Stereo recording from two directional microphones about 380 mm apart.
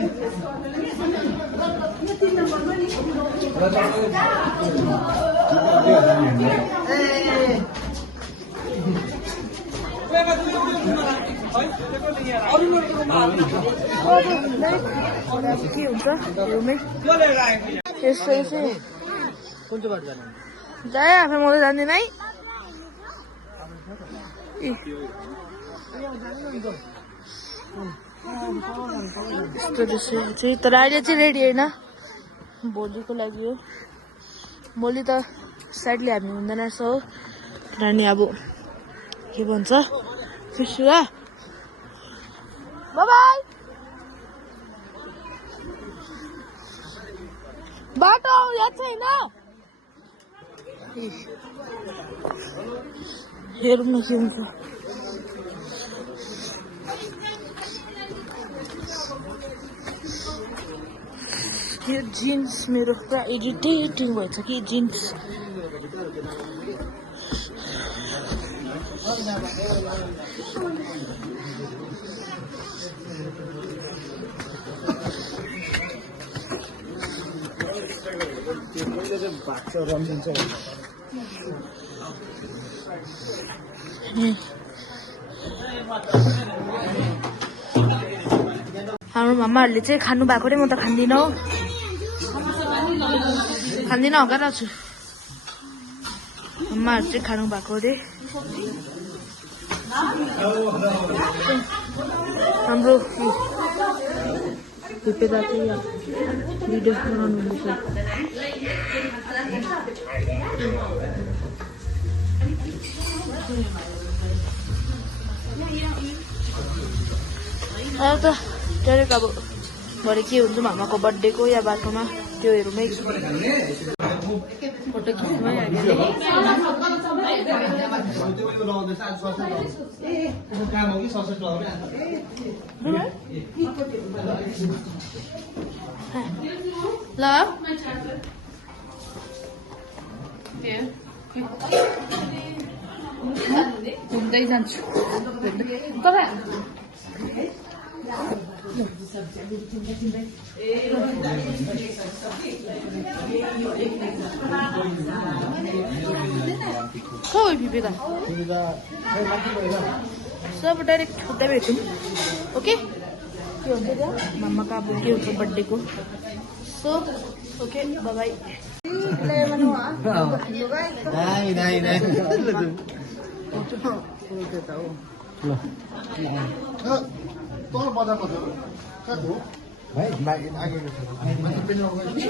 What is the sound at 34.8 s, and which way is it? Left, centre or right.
A woman's voice, centre.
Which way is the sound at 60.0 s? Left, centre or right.
Centre.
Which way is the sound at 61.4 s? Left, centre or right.
Centre.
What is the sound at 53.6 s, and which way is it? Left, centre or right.
Speech, centre.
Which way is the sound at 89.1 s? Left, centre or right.
Centre.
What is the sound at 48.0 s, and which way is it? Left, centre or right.
A woman's voice, centre.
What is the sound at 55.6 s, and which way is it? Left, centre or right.
Dog, centre.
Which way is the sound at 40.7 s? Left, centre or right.
Centre.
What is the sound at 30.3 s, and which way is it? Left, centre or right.
A woman's voice, centre.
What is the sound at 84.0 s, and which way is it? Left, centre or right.
Speech, centre.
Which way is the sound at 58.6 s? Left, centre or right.
Centre.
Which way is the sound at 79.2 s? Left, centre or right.
Centre.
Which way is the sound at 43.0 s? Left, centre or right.
Centre.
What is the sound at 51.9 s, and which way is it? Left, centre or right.
Speech, centre.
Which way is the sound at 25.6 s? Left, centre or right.
Centre.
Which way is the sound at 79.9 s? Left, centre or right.
Centre.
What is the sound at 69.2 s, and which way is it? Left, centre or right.
Speech, centre.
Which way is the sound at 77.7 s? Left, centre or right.
Centre.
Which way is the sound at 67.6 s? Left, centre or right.
Centre.